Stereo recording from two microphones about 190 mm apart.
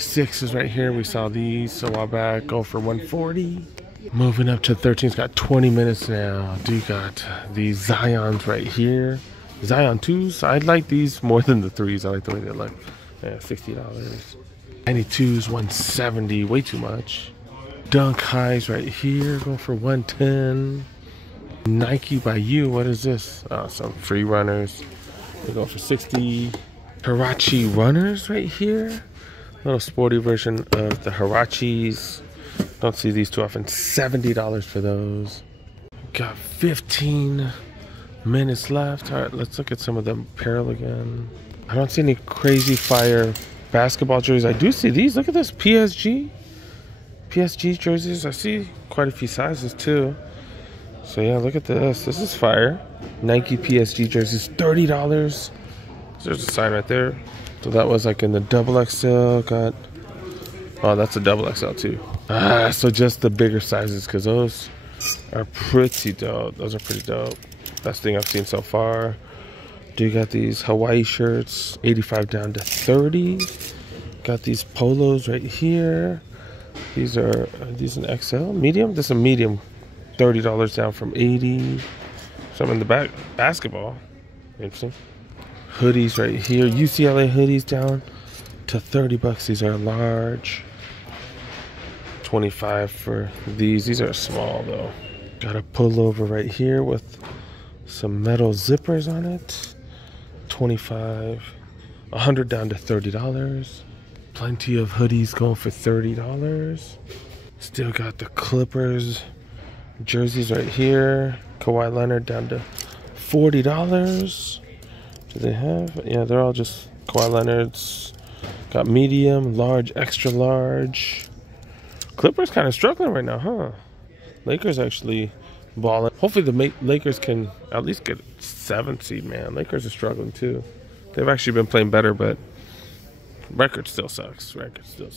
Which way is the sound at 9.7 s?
20° left (ahead or behind).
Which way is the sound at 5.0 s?
Centre (ahead or behind).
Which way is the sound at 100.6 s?
10° right (ahead or behind).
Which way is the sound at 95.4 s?
15° right (ahead or behind).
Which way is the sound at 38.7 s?
15° right (ahead or behind).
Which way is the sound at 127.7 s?
20° right (ahead or behind).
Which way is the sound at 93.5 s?
20° right (ahead or behind).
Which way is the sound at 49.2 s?
5° left (ahead or behind).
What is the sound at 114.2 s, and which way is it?
Speech, 45° right (ahead or behind).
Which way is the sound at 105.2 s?
25° left (ahead or behind).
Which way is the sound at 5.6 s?
10° right (ahead or behind).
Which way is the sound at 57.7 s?
15° right (ahead or behind).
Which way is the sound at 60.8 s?
10° right (ahead or behind).